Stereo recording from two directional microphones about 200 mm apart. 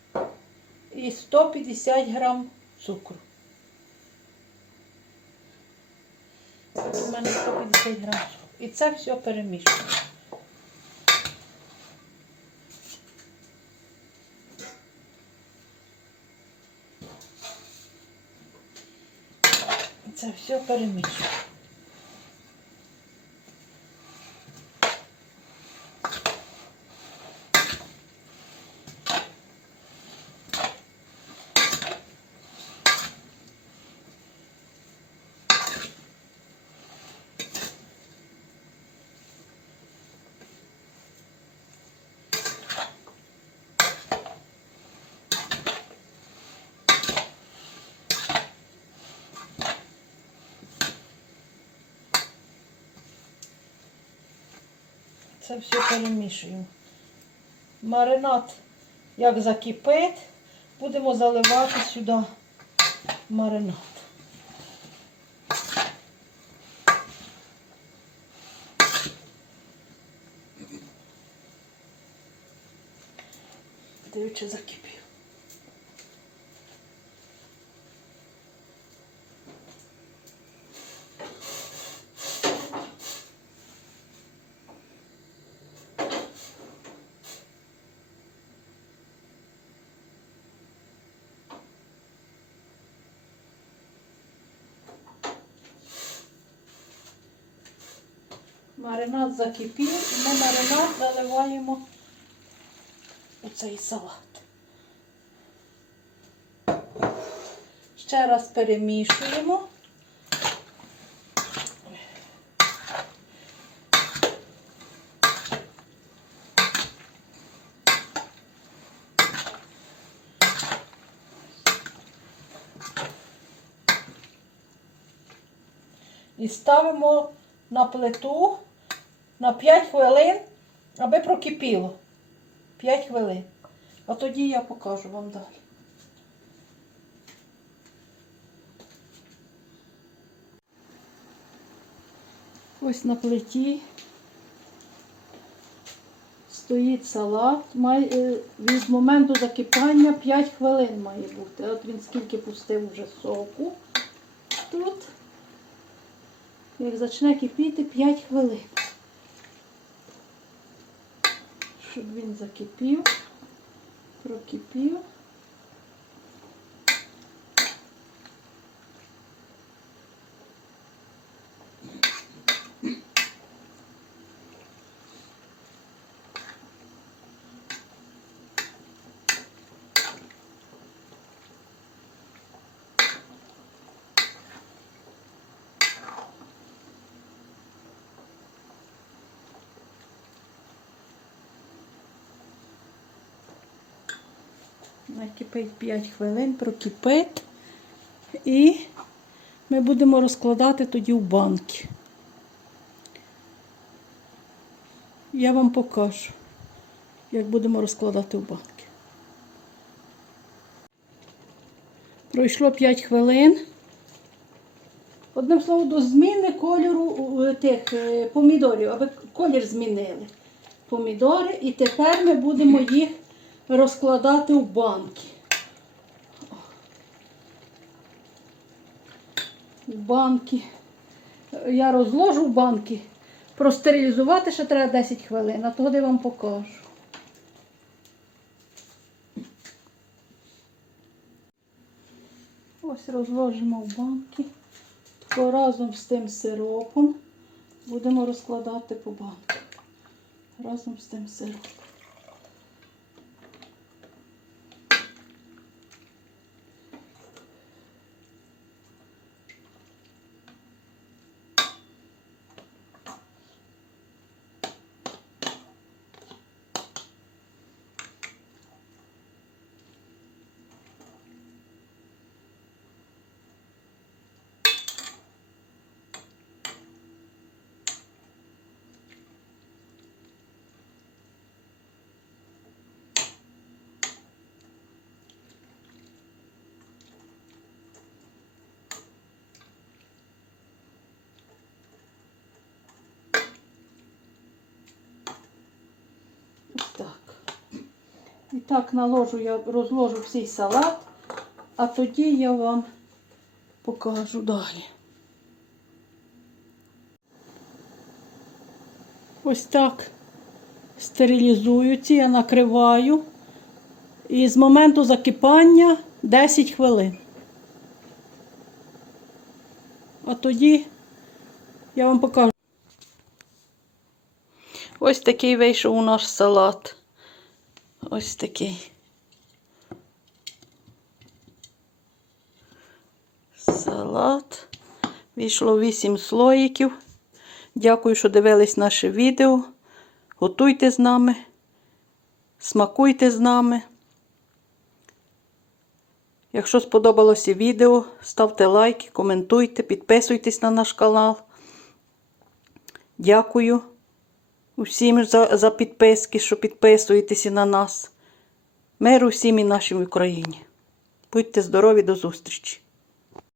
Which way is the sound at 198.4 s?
40° left (ahead or behind).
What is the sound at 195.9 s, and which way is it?
Speech, 10° left (ahead or behind).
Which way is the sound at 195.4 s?
10° right (ahead or behind).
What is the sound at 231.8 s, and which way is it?
A woman's voice, 10° right (ahead or behind).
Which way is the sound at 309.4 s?
35° left (ahead or behind).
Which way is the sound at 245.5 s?
25° right (ahead or behind).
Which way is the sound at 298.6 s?
15° right (ahead or behind).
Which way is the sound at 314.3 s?
35° left (ahead or behind).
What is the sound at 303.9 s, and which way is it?
Speech, 20° left (ahead or behind).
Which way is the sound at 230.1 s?
20° right (ahead or behind).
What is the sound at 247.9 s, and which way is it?
Speech, 20° right (ahead or behind).